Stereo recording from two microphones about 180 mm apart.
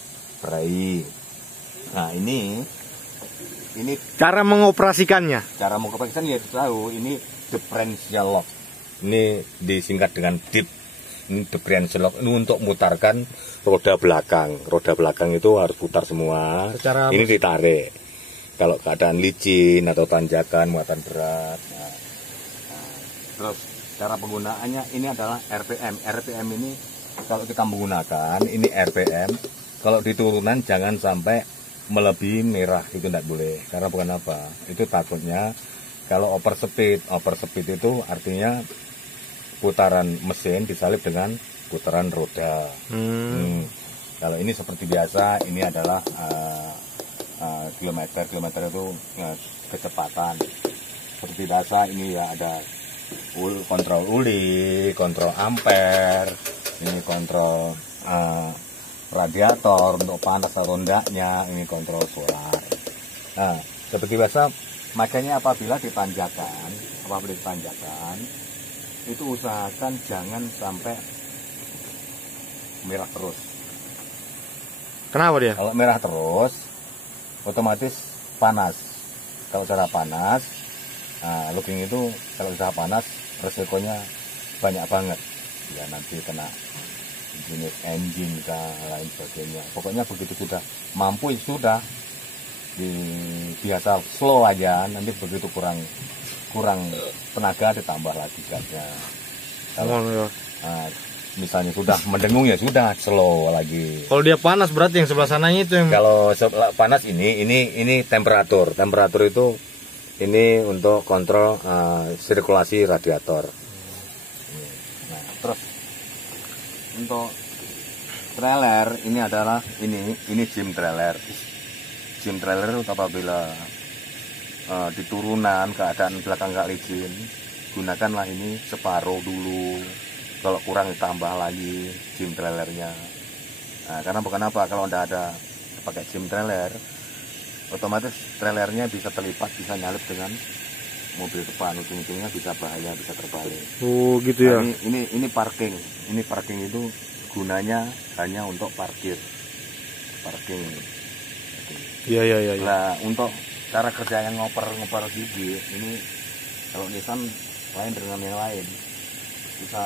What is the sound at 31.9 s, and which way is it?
Speech, 70° left (ahead or behind).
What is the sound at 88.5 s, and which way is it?
Speech, 30° left (ahead or behind).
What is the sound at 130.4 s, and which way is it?
Speech, 5° left (ahead or behind).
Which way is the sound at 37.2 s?
45° left (ahead or behind).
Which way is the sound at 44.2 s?
55° left (ahead or behind).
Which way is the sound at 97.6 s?
40° left (ahead or behind).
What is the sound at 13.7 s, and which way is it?
Speech, 40° left (ahead or behind).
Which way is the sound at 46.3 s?
50° left (ahead or behind).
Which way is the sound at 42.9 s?
5° right (ahead or behind).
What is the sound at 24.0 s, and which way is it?
Speech, 30° left (ahead or behind).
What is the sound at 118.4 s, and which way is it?
Speech, 25° left (ahead or behind).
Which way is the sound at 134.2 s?
Centre (ahead or behind).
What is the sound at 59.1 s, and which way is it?
Speech, 35° left (ahead or behind).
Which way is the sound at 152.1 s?
10° left (ahead or behind).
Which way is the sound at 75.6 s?
35° left (ahead or behind).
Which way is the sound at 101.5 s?
30° left (ahead or behind).